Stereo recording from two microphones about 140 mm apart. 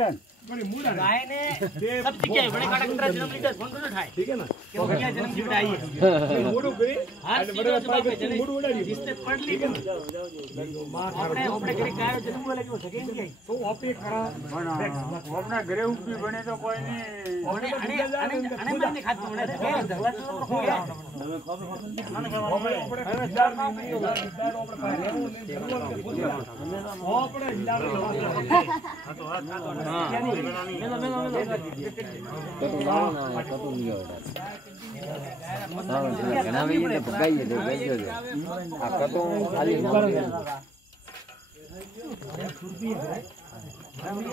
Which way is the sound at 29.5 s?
Centre (ahead or behind).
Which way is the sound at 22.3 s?
20° left (ahead or behind).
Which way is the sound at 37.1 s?
25° left (ahead or behind).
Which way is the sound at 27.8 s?
40° left (ahead or behind).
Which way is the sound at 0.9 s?
85° left.